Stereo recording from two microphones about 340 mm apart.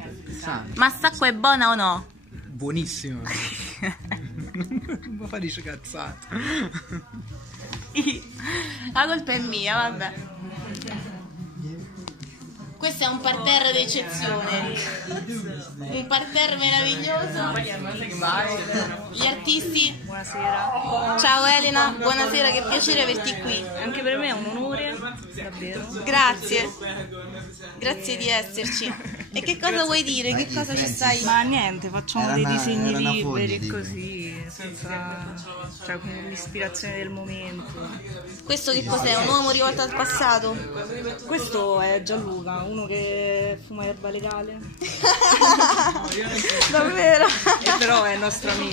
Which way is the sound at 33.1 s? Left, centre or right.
Right.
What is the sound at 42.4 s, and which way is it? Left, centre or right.
Speech, left.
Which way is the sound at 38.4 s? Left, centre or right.
Centre.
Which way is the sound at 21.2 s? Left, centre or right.
Centre.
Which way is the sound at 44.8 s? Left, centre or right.
Left.